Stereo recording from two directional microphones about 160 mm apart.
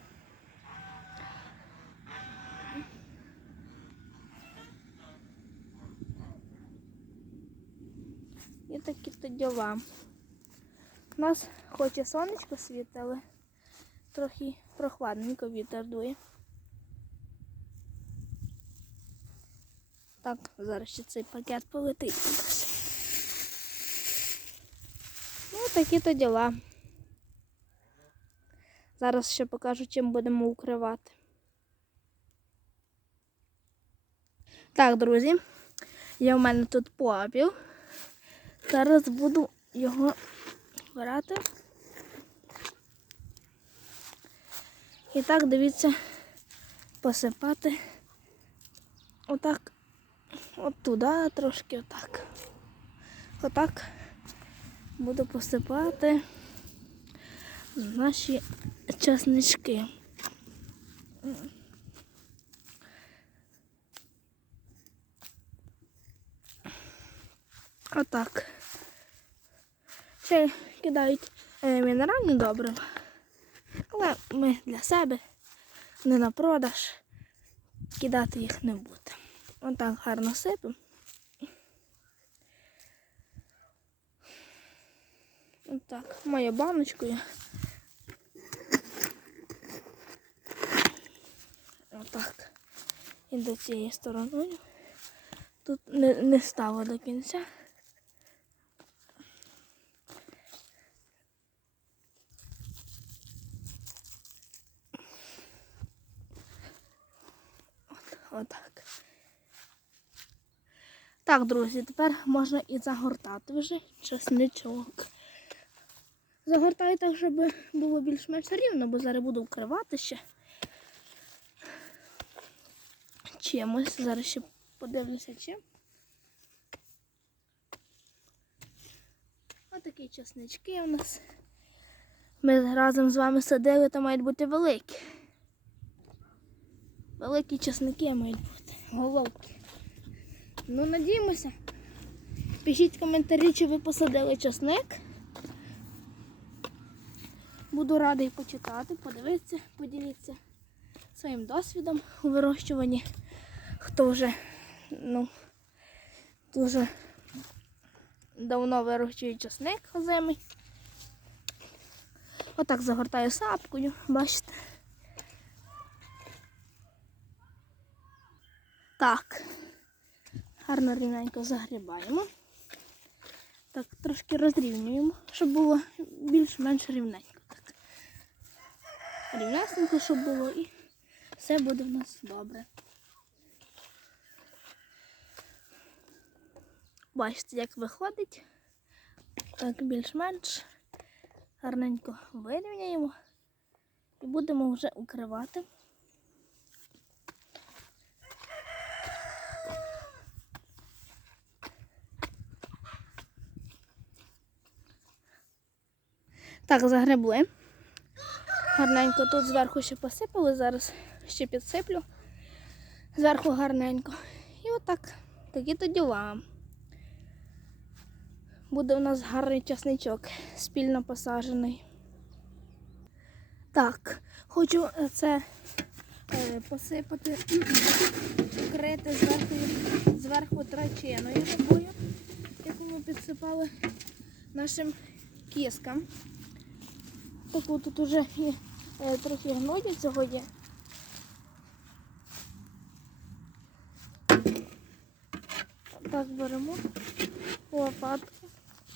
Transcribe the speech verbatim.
І такі то діла. У нас хоч і сонечко світить, але трохи прохладненько вітер дує. Так, зараз ще цей пакет полетить. Ну, такі то діла. Зараз ще покажу, чим будемо укривати. Так, друзі, є в мене тут попіл. Зараз буду його брати. І так, дивіться, посипати отак, от туди трошки, отак. Отак буду посипати наші часнички. Отак. Ще кидають е, мінеральне добриво, але ми для себе, не на продаж, кидати їх не будемо. Отак гарно сипемо. Отак, моя баночкою. Отак. І до цієї сторони. Тут не, не стало до кінця. От, отак. Так, друзі, тепер можна і загортати вже часничок. Загортаю так, щоб було більш-менш рівно, бо зараз буду вкривати ще чимось. Зараз ще подивлюся чим. Ось такі часнички у нас. Ми разом з вами садили, то мають бути великі. Великі часники мають бути, головки. Ну, надіємося. Пишіть коментарі, чи ви посадили часник. Буду радий почитати, подивитися, поділитися своїм досвідом у вирощуванні. Хто вже, ну, дуже давно вирощує часник озимий. Отак загортаю сапкою, бачите. Так. Гарно рівненько загрібаємо. Так, трошки розрівнюємо, щоб було більш-менш рівненько. Так. Рівнесенько, щоб було, і все буде в нас добре. Бачите, як виходить. Так, більш-менш гарненько вирівняємо і будемо вже укривати. Так, загребли. Гарненько тут зверху ще посипали, зараз ще підсиплю. Зверху гарненько. І отак, такі-то діла. Буде у нас гарний часничок, спільно посаджений. Так, хочу це е, посипати, вкрити зверху, зверху трачиною такою, яку ми підсипали нашим кіскам. Таку тут вже і е, трохи гнуді цього є. Так беремо лопатку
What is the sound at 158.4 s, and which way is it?
Speech, 5° left (ahead or behind).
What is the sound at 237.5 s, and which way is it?
Speech, 30° left (ahead or behind).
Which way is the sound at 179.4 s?
35° right (ahead or behind).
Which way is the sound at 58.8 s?
65° right (ahead or behind).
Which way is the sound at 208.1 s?
90° left.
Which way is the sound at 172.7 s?
90° left.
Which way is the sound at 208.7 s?
5° right (ahead or behind).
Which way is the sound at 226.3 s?
70° right (ahead or behind).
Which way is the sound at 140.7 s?
65° left (ahead or behind).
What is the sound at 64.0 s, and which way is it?
Whip, centre (ahead or behind).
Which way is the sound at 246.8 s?
55° right (ahead or behind).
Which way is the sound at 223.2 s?
15° right (ahead or behind).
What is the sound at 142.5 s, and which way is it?
Speech, 50° left (ahead or behind).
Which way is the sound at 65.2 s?
5° right (ahead or behind).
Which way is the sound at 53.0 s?
20° right (ahead or behind).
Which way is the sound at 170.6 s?
20° left (ahead or behind).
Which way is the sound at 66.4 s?
10° right (ahead or behind).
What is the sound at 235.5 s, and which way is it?
A woman's voice, 30° right (ahead or behind).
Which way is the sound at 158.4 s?
15° left (ahead or behind).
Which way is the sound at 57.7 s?
30° right (ahead or behind).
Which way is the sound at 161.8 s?
25° left (ahead or behind).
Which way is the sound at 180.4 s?
45° right (ahead or behind).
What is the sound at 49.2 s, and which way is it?
Speech, 10° right (ahead or behind).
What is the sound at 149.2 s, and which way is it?
Speech, 35° right (ahead or behind).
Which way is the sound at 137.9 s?
35° left (ahead or behind).